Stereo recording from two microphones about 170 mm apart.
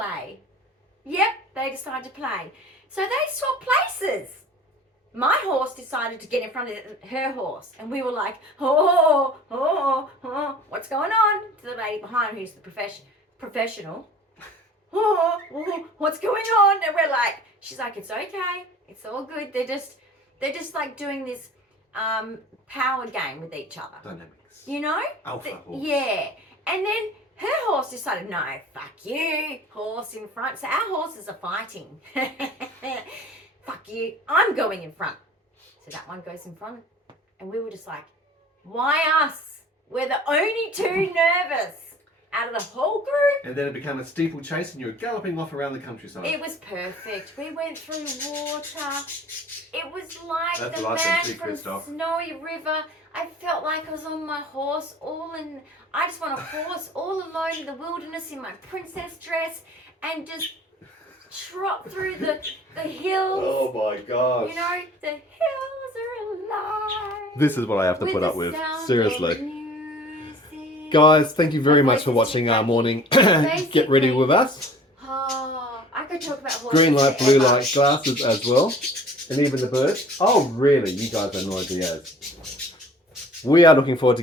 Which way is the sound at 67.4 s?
10° left (ahead or behind).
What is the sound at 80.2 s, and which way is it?
Speech, 25° left (ahead or behind).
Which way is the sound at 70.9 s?
25° left (ahead or behind).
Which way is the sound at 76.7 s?
30° left (ahead or behind).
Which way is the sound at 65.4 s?
10° right (ahead or behind).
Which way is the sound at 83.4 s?
25° left (ahead or behind).